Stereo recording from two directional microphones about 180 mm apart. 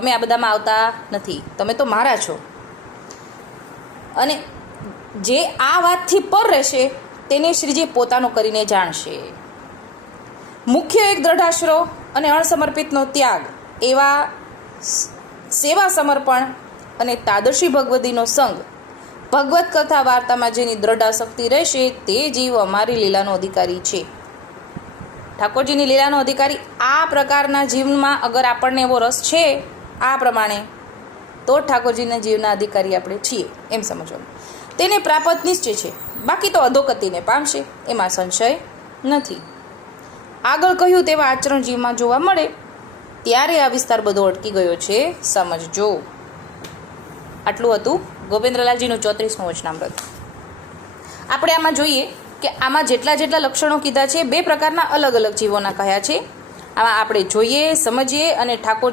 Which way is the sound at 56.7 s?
5° right (ahead or behind).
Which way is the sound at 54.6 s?
15° left (ahead or behind).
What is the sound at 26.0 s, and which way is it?
A woman's voice, 25° left (ahead or behind).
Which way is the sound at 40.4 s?
25° left (ahead or behind).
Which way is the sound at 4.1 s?
30° left (ahead or behind).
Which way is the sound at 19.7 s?
30° left (ahead or behind).